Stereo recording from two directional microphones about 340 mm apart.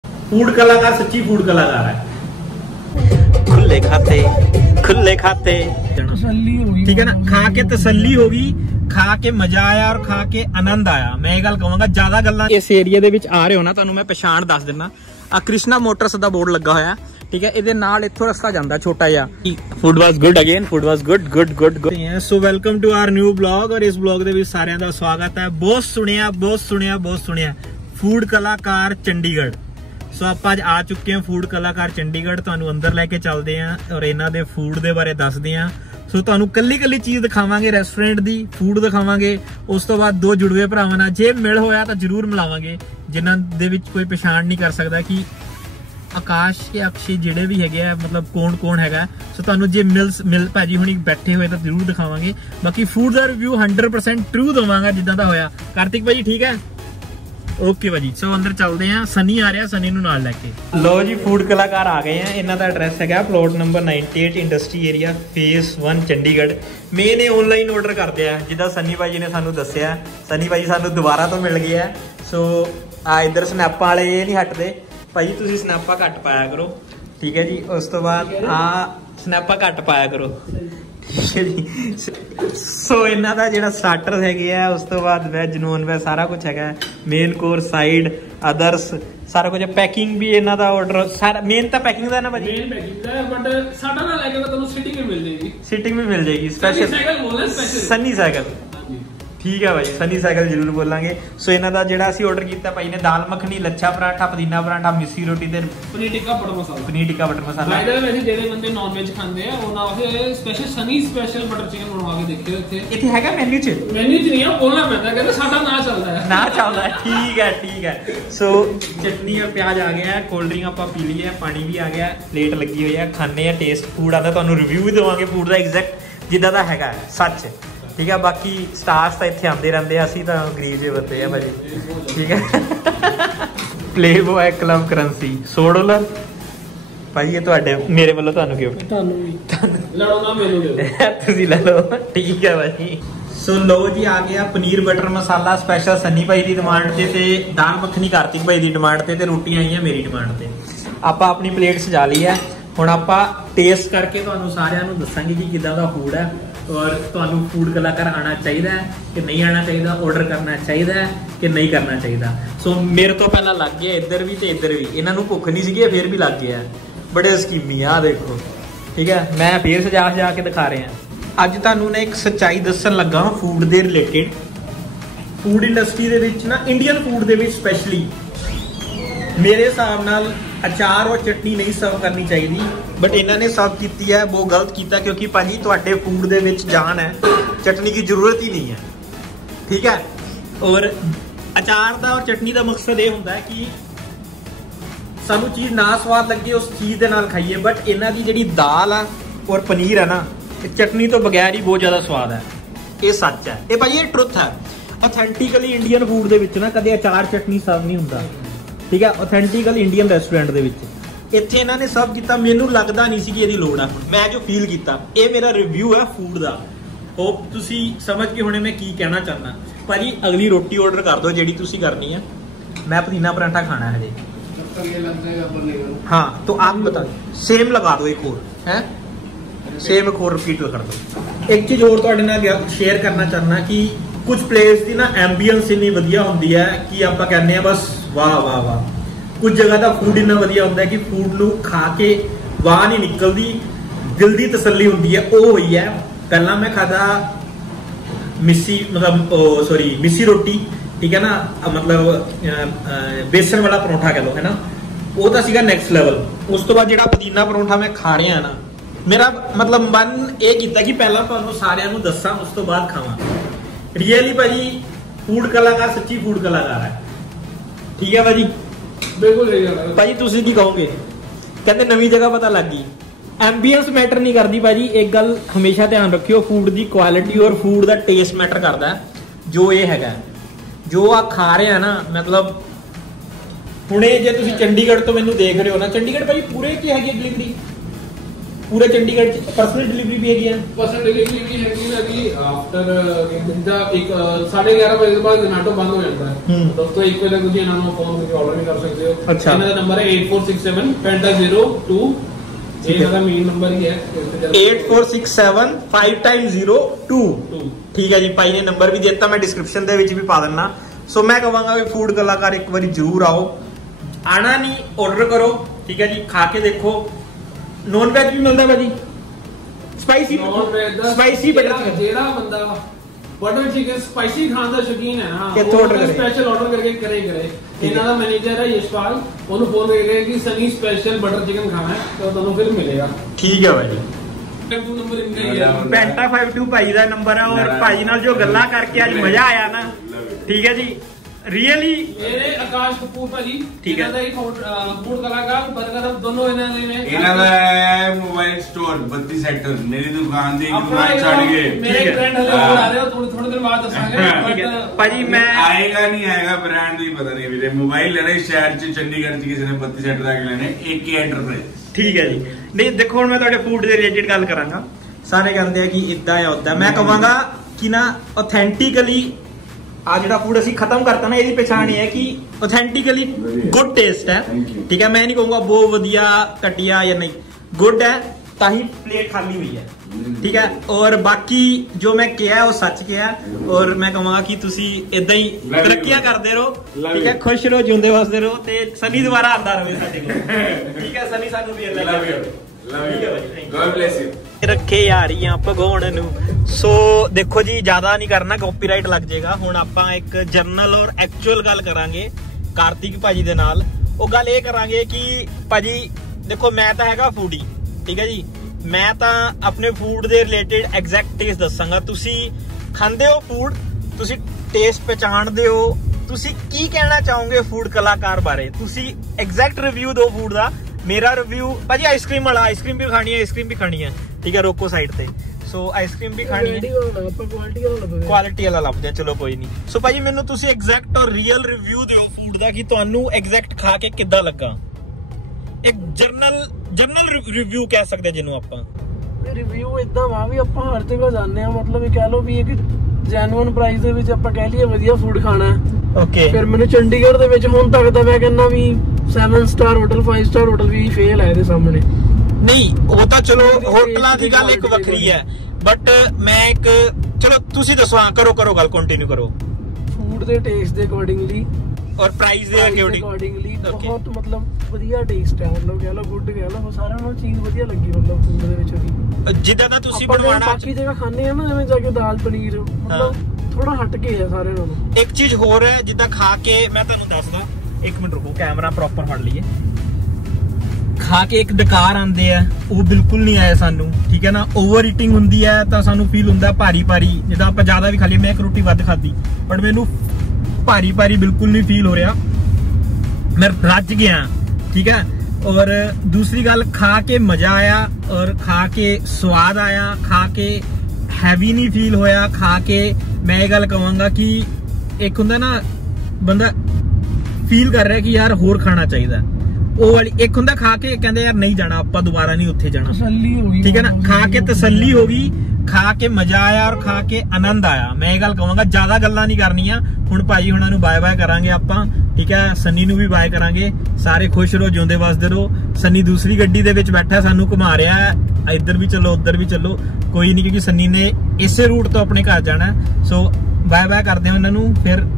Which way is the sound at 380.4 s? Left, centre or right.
Centre.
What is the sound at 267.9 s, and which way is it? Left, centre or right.
A man's voice, centre.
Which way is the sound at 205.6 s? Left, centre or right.
Left.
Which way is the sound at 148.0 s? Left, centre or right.
Centre.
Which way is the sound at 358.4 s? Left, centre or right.
Centre.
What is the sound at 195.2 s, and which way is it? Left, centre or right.
A man's voice, centre.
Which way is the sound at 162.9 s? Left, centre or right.
Left.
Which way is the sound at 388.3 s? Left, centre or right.
Centre.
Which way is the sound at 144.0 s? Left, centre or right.
Centre.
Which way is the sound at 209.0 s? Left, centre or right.
Left.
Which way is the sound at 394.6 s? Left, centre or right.
Centre.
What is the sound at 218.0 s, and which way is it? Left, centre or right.
Speech, centre.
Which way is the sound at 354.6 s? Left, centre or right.
Centre.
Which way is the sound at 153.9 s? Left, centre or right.
Centre.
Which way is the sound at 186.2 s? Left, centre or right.
Centre.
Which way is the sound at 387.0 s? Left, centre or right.
Centre.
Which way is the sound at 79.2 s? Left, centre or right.
Centre.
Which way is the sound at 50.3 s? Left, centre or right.
Right.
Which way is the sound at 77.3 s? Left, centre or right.
Centre.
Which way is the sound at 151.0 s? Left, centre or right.
Centre.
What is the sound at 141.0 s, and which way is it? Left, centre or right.
A man's voice, centre.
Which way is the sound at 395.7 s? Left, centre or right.
Centre.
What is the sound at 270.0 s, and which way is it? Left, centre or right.
A man's voice, left.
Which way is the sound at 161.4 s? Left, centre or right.
Centre.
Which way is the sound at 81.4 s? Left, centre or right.
Centre.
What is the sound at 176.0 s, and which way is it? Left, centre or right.
A man's voice, centre.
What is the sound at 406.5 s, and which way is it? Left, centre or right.
Speech, centre.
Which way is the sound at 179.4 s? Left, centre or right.
Centre.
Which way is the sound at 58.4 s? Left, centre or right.
Centre.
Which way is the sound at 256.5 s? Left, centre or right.
Centre.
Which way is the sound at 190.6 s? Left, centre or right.
Centre.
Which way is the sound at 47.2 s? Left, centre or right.
Right.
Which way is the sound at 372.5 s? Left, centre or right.
Centre.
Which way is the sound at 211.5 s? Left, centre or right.
Centre.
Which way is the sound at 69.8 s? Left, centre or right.
Centre.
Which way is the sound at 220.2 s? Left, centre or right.
Centre.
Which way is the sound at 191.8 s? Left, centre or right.
Centre.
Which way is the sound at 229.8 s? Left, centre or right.
Centre.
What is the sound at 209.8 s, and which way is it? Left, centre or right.
A man's voice, left.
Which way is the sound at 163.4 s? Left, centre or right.
Centre.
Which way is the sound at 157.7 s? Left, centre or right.
Centre.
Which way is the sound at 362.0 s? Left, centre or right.
Centre.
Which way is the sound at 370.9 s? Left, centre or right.
Centre.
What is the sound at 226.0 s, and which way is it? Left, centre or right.
A man's voice, centre.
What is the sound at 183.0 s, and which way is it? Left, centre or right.
A man's voice, left.